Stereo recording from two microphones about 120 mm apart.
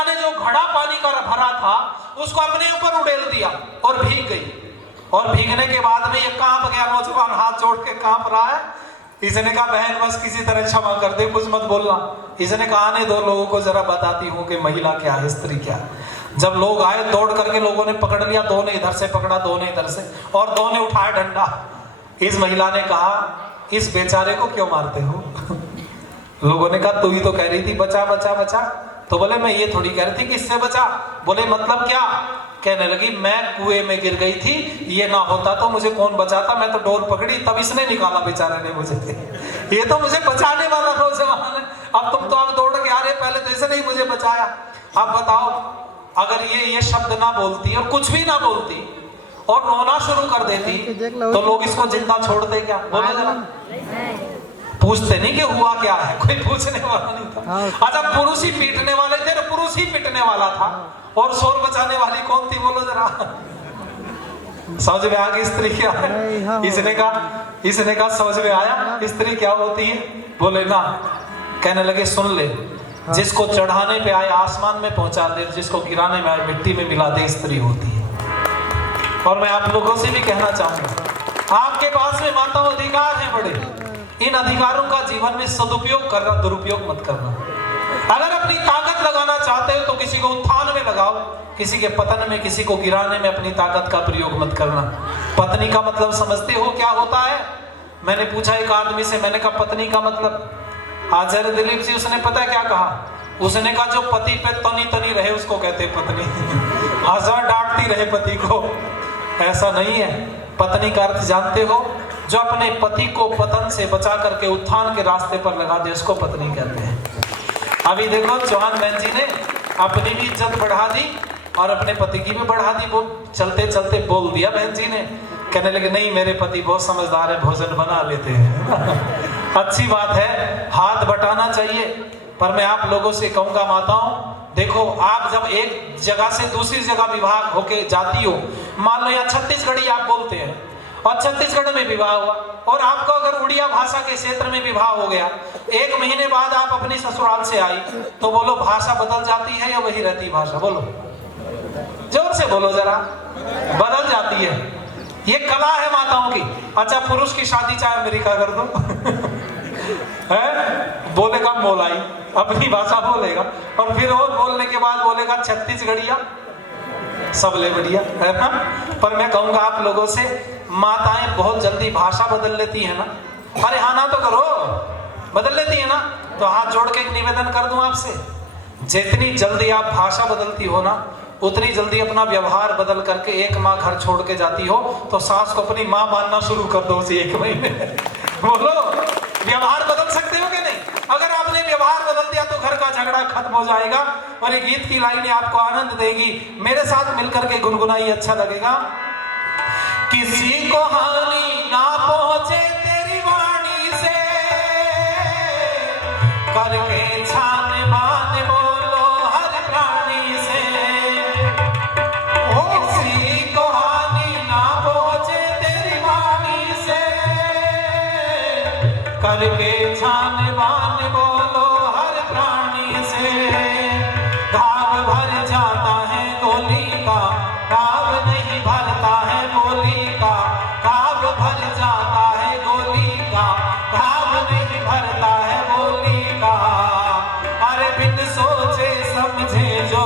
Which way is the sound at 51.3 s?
20° right (ahead or behind).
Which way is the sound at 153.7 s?
20° right (ahead or behind).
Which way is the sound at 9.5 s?
20° right (ahead or behind).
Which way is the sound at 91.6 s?
20° right (ahead or behind).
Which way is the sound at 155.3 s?
20° right (ahead or behind).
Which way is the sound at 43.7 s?
20° right (ahead or behind).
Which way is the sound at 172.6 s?
60° right (ahead or behind).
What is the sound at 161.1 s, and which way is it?
A man's voice, 20° right (ahead or behind).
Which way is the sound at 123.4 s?
20° right (ahead or behind).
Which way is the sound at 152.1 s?
20° right (ahead or behind).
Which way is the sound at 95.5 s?
20° right (ahead or behind).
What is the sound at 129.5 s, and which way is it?
A man's voice, 20° right (ahead or behind).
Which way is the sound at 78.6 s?
25° right (ahead or behind).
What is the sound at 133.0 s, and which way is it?
A man's voice, 20° right (ahead or behind).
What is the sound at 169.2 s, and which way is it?
A man's voice, 20° right (ahead or behind).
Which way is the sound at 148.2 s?
20° right (ahead or behind).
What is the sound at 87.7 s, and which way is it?
Music, 20° right (ahead or behind).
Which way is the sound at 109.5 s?
20° right (ahead or behind).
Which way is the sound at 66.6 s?
20° right (ahead or behind).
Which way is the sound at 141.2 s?
20° right (ahead or behind).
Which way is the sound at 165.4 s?
20° right (ahead or behind).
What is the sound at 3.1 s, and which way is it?
A man's voice, 20° right (ahead or behind).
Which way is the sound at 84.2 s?
20° right (ahead or behind).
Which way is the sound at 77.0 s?
20° right (ahead or behind).